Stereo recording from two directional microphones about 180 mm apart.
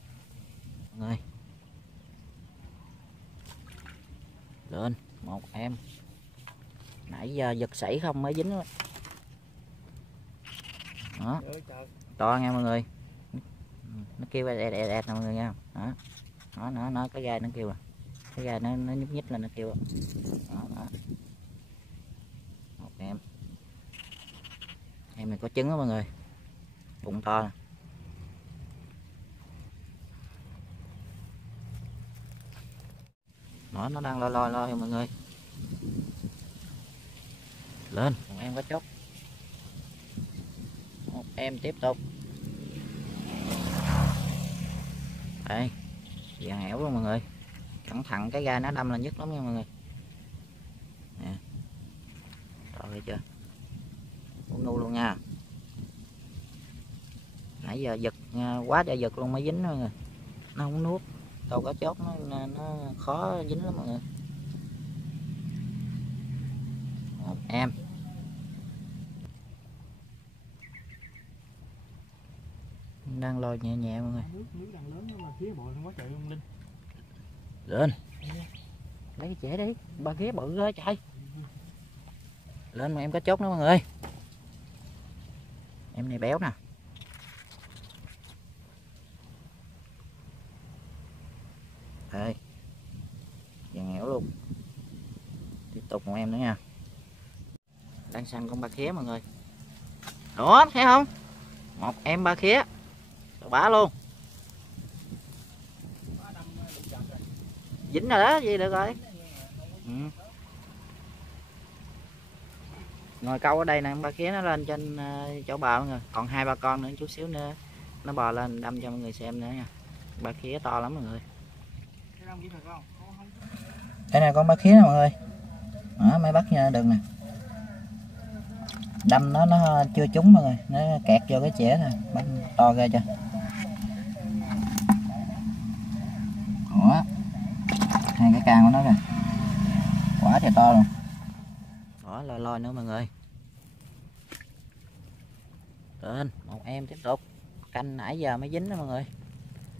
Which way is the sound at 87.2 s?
15° left (ahead or behind).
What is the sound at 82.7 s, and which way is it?
Speech, centre (ahead or behind).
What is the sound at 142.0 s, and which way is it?
Speech, centre (ahead or behind).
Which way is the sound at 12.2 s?
10° left (ahead or behind).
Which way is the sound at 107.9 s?
Centre (ahead or behind).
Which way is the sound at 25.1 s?
Centre (ahead or behind).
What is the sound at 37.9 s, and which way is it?
Speech, centre (ahead or behind).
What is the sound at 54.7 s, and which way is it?
Speech, centre (ahead or behind).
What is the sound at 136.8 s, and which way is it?
Vehicle, centre (ahead or behind).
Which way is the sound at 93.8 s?
Centre (ahead or behind).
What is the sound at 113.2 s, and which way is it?
Speech, 10° right (ahead or behind).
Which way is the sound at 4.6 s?
Centre (ahead or behind).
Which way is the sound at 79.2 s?
15° left (ahead or behind).